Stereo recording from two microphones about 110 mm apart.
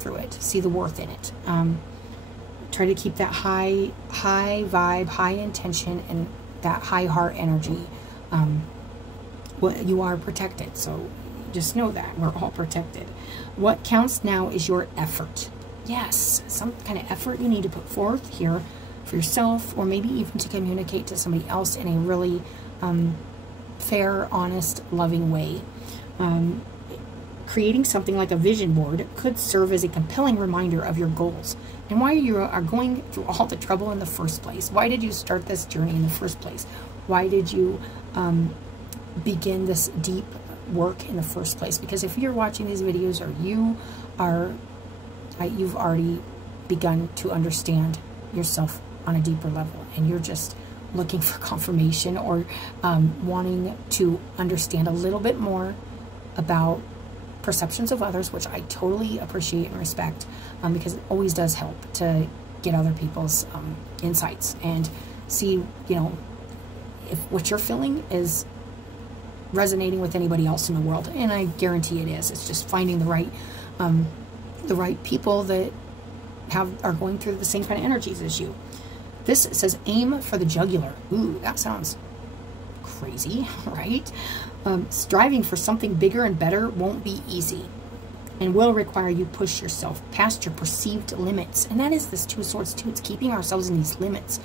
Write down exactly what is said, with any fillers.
through it, see the worth in it. Um, try to keep that high, high vibe, high intention, and that high heart energy. Um, well, you are protected, so just know that we're all protected. What counts now is your effort. Yes, some kind of effort you need to put forth here for yourself, or maybe even to communicate to somebody else in a really um, fair, honest, loving way. Um, creating something like a vision board could serve as a compelling reminder of your goals and why you are going through all the trouble in the first place. Why did you start this journey in the first place? Why did you um, begin this deep work in the first place? Because if you're watching these videos, or you are, uh, you've already begun to understand yourself on a deeper level, and you're just looking for confirmation, or um, wanting to understand a little bit more about perceptions of others, which I totally appreciate and respect, um, because it always does help to get other people's um, insights and see, you know, if what you're feeling is resonating with anybody else in the world. And I guarantee it is. It's just finding the right, um, the right people that have are going through the same kind of energies as you. This says aim for the jugular. Ooh, that sounds crazy, right? Um, striving for something bigger and better won't be easy, and will require you push yourself past your perceived limits. And that is this Two of Swords too. It's keeping ourselves in these limits.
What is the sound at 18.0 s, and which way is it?
Speech, 55° right (ahead or behind).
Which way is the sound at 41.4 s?
30° right (ahead or behind).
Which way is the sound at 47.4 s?
30° right (ahead or behind).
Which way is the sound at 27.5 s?
50° right (ahead or behind).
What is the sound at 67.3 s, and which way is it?
Speech, 35° right (ahead or behind).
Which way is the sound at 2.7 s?
45° right (ahead or behind).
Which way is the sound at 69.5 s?
35° right (ahead or behind).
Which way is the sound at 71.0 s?
35° right (ahead or behind).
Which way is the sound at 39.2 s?
30° right (ahead or behind).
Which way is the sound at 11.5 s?
45° right (ahead or behind).